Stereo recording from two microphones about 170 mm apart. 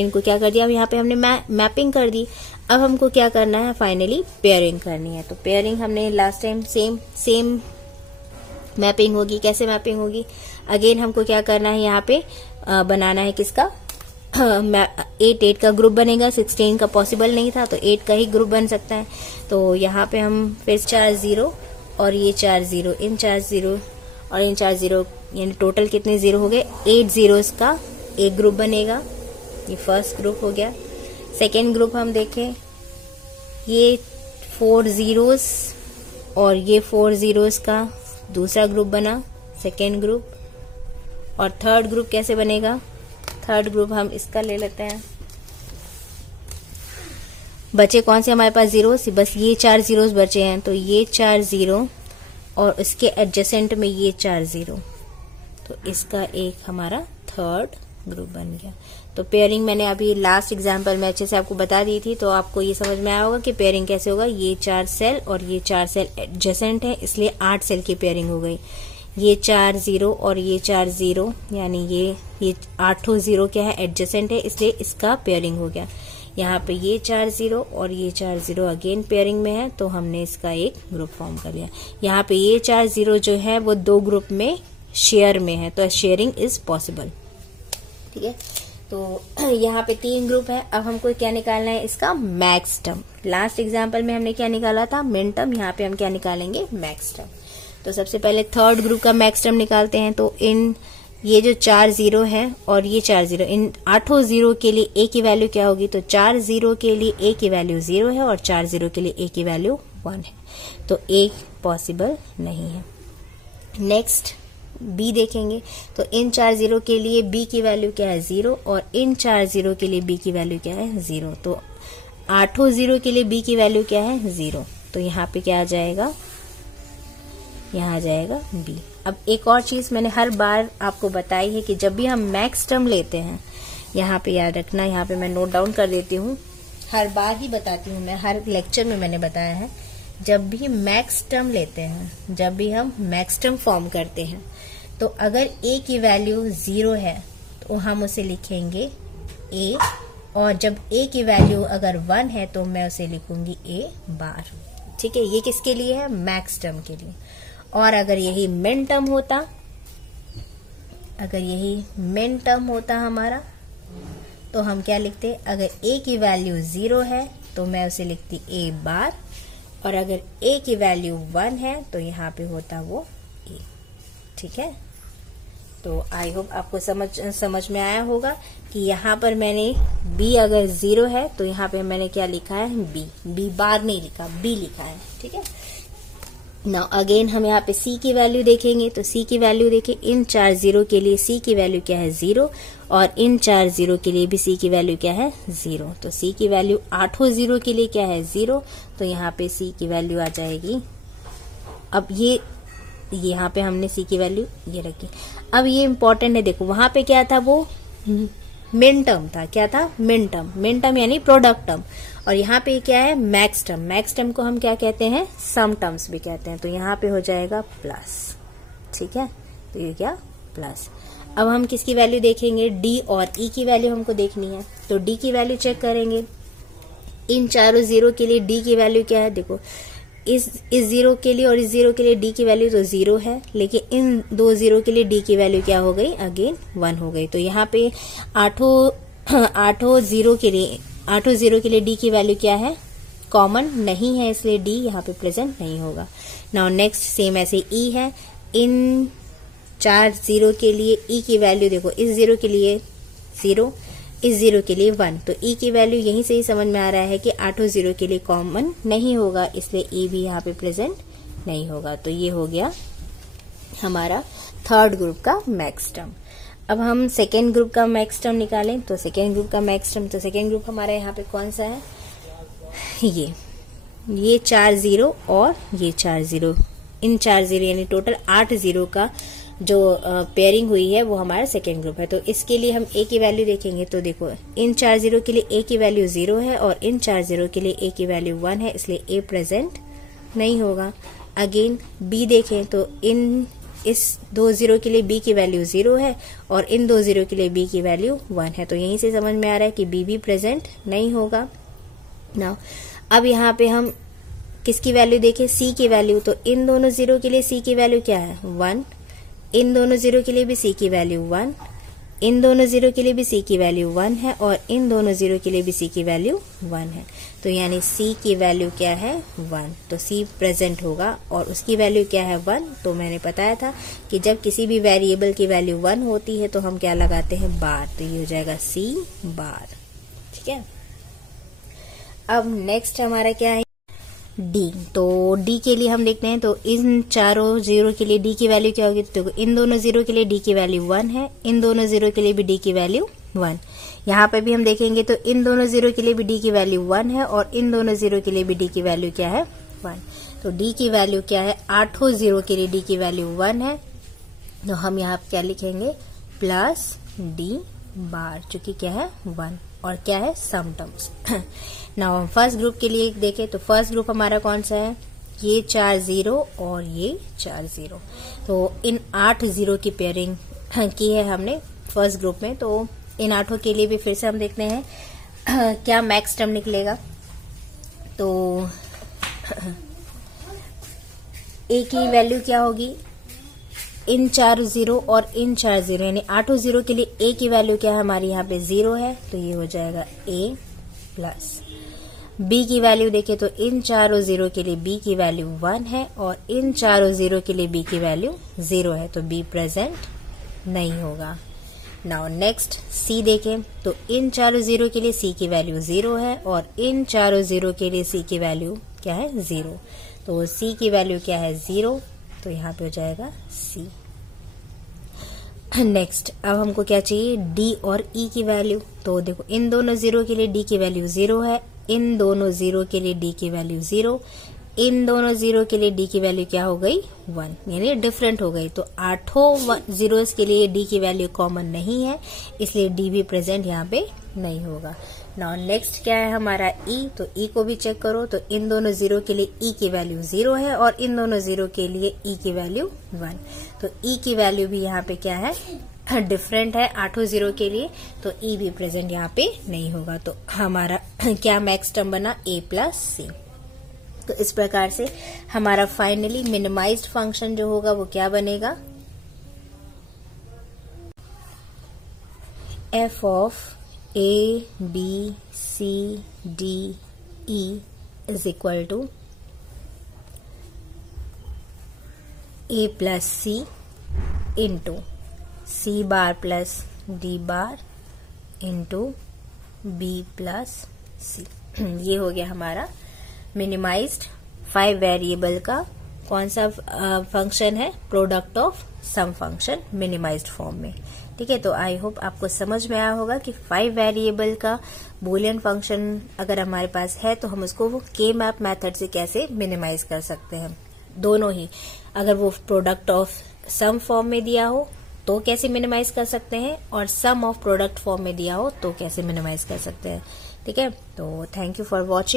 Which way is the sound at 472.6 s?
20° left (ahead or behind).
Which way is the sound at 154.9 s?
45° left (ahead or behind).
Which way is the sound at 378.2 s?
25° left (ahead or behind).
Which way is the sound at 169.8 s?
35° left (ahead or behind).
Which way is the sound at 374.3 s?
5° left (ahead or behind).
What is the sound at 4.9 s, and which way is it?
A woman's voice, 15° left (ahead or behind).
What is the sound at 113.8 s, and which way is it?
Speech, 35° left (ahead or behind).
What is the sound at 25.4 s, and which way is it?
A woman's voice, 40° left (ahead or behind).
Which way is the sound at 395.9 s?
30° left (ahead or behind).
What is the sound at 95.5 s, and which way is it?
A woman's voice, 5° left (ahead or behind).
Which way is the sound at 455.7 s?
15° left (ahead or behind).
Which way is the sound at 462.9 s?
30° left (ahead or behind).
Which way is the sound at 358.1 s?
25° left (ahead or behind).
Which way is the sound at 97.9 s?
25° left (ahead or behind).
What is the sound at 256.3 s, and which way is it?
A woman's voice, 50° left (ahead or behind).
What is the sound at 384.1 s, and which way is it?
A woman's voice, 30° left (ahead or behind).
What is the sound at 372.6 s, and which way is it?
A woman's voice, 30° left (ahead or behind).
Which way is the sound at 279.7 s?
45° left (ahead or behind).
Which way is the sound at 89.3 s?
25° left (ahead or behind).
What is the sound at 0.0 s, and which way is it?
Speech, 35° left (ahead or behind).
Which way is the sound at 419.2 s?
35° left (ahead or behind).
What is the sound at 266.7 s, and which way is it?
A woman's voice, centre (ahead or behind).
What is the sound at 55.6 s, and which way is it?
A woman's voice, 35° left (ahead or behind).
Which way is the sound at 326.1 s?
55° left (ahead or behind).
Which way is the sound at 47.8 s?
45° left (ahead or behind).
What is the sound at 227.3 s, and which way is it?
Speech, 55° left (ahead or behind).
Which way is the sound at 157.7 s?
60° left (ahead or behind).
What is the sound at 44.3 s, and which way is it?
A woman's voice, 10° left (ahead or behind).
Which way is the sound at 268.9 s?
20° left (ahead or behind).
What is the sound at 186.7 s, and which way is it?
Speech, 30° left (ahead or behind).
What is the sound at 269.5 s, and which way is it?
A woman's voice, 35° left (ahead or behind).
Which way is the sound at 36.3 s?
40° left (ahead or behind).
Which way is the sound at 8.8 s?
35° left (ahead or behind).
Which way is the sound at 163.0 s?
70° left (ahead or behind).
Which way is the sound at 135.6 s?
Centre (ahead or behind).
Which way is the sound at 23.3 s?
50° left (ahead or behind).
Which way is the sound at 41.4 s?
40° left (ahead or behind).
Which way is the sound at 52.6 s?
55° left (ahead or behind).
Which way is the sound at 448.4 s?
15° left (ahead or behind).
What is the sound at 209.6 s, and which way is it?
A woman's voice, 45° left (ahead or behind).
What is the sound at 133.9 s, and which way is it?
A woman's voice, 40° left (ahead or behind).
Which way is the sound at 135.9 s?
20° left (ahead or behind).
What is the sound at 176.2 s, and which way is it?
A woman's voice, 15° left (ahead or behind).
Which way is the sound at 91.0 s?
10° left (ahead or behind).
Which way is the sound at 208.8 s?
50° left (ahead or behind).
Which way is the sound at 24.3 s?
20° left (ahead or behind).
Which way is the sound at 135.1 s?
15° left (ahead or behind).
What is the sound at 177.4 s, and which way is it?
A woman's voice, 30° left (ahead or behind).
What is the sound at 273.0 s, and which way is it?
A woman's voice, 55° left (ahead or behind).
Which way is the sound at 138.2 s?
55° left (ahead or behind).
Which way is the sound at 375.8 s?
10° right (ahead or behind).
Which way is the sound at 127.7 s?
35° left (ahead or behind).